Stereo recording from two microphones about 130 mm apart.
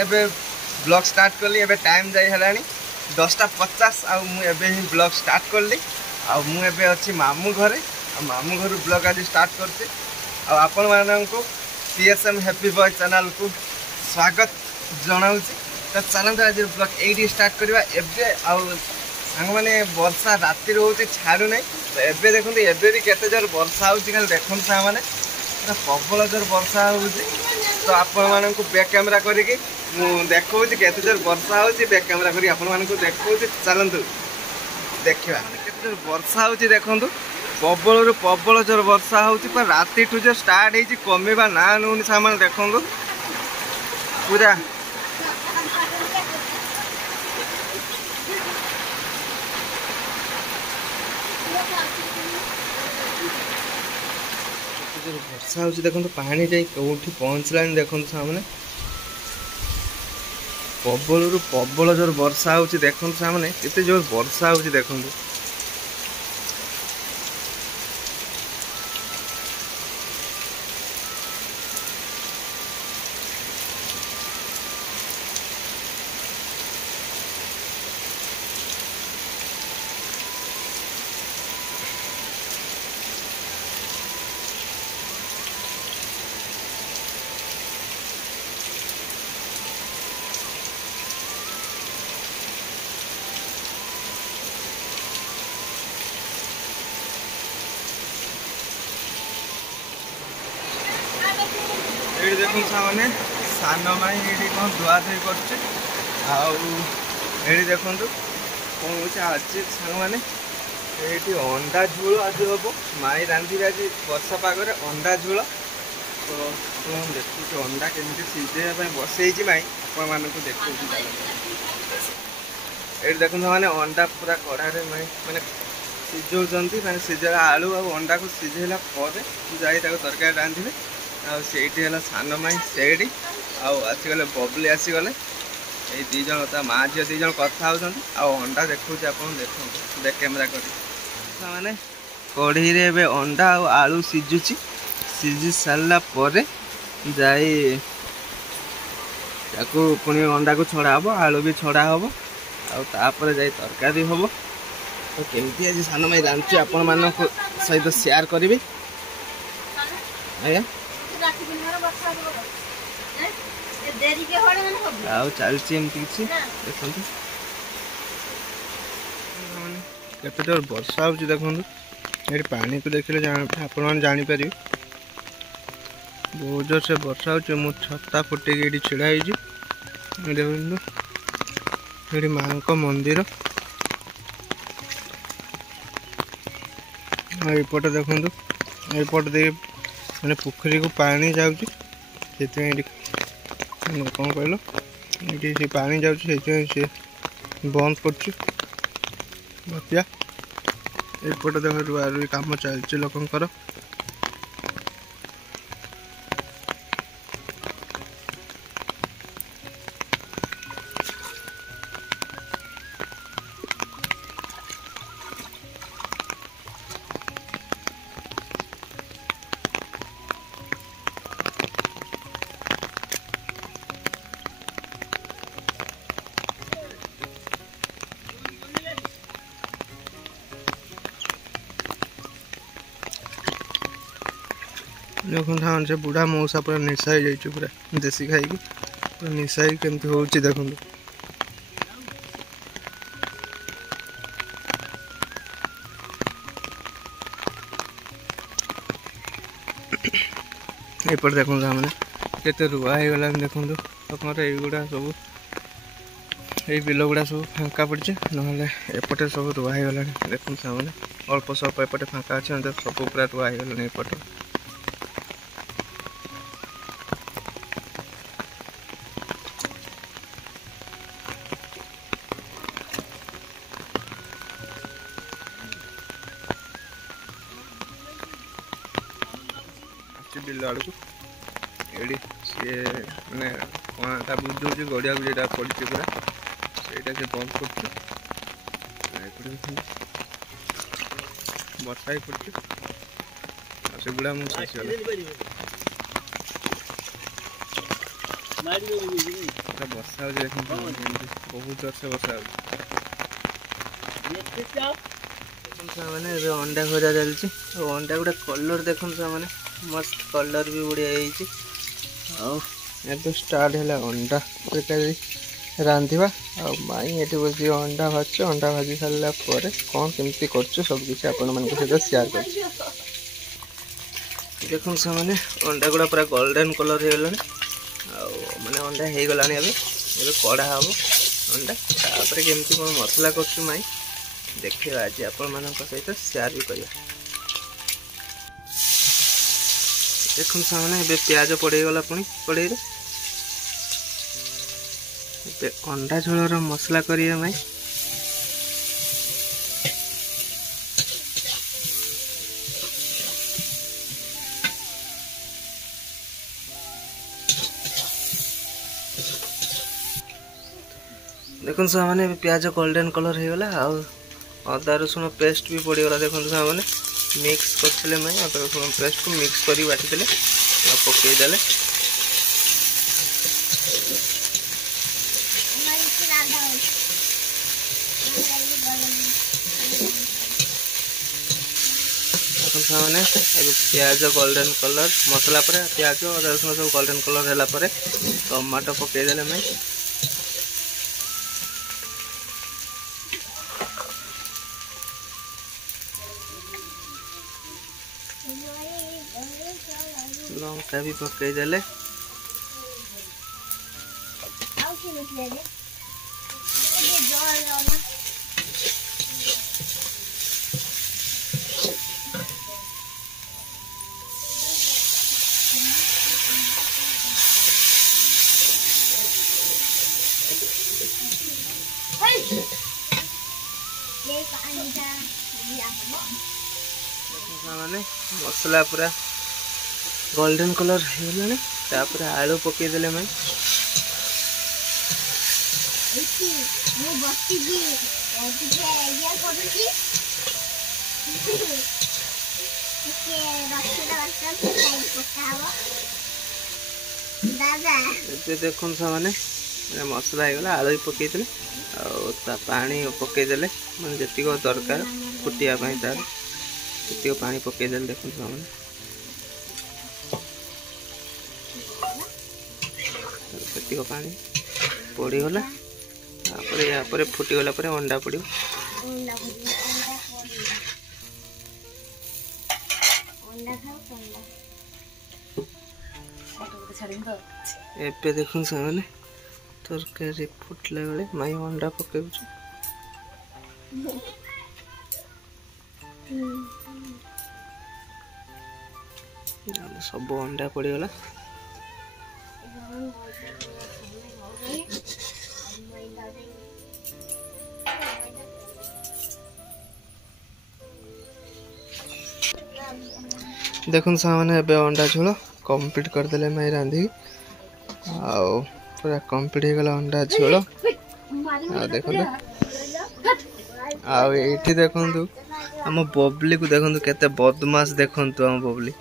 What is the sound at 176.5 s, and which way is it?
Speech, 5° right (ahead or behind).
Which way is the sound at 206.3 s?
Centre (ahead or behind).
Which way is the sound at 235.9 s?
10° right (ahead or behind).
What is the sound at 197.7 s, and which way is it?
Speech, centre (ahead or behind).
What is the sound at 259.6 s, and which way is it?
Speech, centre (ahead or behind).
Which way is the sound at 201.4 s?
5° right (ahead or behind).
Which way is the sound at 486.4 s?
Centre (ahead or behind).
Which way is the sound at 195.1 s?
5° left (ahead or behind).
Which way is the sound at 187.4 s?
Centre (ahead or behind).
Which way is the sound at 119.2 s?
5° right (ahead or behind).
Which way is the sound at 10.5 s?
5° left (ahead or behind).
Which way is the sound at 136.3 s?
Centre (ahead or behind).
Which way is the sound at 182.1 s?
10° right (ahead or behind).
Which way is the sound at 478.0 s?
Centre (ahead or behind).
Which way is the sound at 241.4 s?
30° left (ahead or behind).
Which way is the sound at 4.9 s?
5° left (ahead or behind).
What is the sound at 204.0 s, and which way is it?
Rain on surface, 55° left (ahead or behind).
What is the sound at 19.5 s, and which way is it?
Speech, 5° left (ahead or behind).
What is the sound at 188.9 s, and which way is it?
Speech, 5° right (ahead or behind).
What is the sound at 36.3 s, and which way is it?
Speech, 5° left (ahead or behind).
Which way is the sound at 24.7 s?
5° right (ahead or behind).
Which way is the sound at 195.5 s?
Centre (ahead or behind).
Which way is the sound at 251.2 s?
5° right (ahead or behind).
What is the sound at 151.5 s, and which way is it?
Speech, 20° right (ahead or behind).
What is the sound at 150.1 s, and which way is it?
Speech, 5° right (ahead or behind).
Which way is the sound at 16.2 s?
Centre (ahead or behind).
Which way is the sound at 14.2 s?
Centre (ahead or behind).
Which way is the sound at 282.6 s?
25° left (ahead or behind).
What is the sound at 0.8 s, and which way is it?
Speech, 5° left (ahead or behind).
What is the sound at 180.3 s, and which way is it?
Speech, centre (ahead or behind).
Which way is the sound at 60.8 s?
10° right (ahead or behind).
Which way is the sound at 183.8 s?
10° right (ahead or behind).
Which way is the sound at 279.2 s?
35° left (ahead or behind).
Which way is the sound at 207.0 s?
15° left (ahead or behind).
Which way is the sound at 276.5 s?
20° left (ahead or behind).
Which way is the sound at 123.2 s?
15° right (ahead or behind).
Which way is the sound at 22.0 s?
5° left (ahead or behind).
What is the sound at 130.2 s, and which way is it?
Speech, centre (ahead or behind).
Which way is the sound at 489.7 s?
Centre (ahead or behind).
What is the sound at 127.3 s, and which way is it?
Speech, centre (ahead or behind).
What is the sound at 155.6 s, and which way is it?
Speech, 50° right (ahead or behind).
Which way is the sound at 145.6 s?
5° right (ahead or behind).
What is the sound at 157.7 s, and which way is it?
Speech, 35° right (ahead or behind).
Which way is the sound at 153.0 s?
15° right (ahead or behind).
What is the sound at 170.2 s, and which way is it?
Speech, centre (ahead or behind).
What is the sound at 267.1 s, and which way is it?
Rain on surface, 15° left (ahead or behind).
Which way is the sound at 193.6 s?
5° left (ahead or behind).